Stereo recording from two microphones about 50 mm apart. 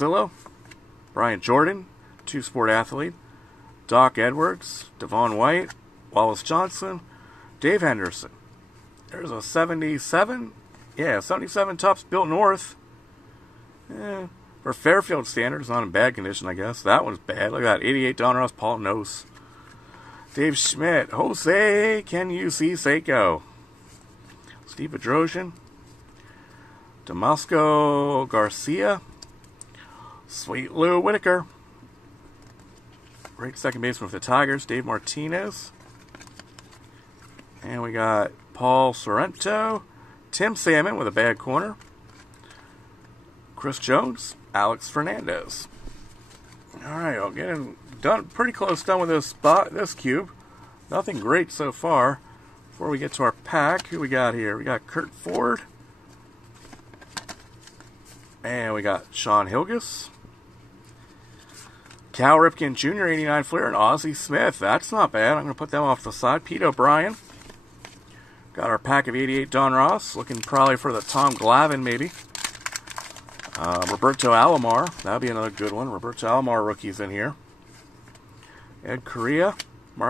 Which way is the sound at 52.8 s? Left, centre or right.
Centre.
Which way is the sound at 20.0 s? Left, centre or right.
Centre.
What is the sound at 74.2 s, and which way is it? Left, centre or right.
Speech, centre.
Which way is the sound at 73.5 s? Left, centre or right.
Centre.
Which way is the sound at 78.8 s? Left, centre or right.
Centre.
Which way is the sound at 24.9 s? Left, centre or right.
Centre.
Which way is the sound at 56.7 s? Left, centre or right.
Centre.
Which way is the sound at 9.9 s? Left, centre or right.
Centre.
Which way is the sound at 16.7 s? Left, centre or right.
Centre.